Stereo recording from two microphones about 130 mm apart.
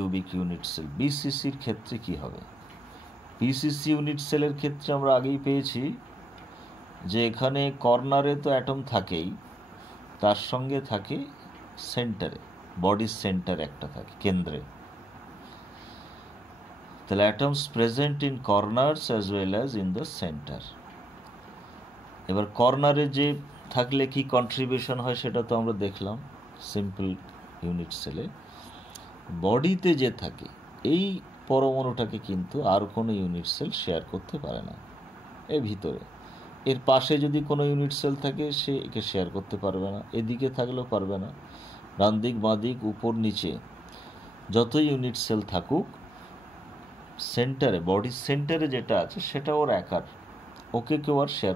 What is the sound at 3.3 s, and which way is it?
Speech, 35° left (ahead or behind).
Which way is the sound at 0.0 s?
35° left (ahead or behind).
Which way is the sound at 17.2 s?
35° left (ahead or behind).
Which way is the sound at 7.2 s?
35° left (ahead or behind).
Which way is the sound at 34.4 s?
35° left (ahead or behind).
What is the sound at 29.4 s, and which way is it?
Speech, 40° left (ahead or behind).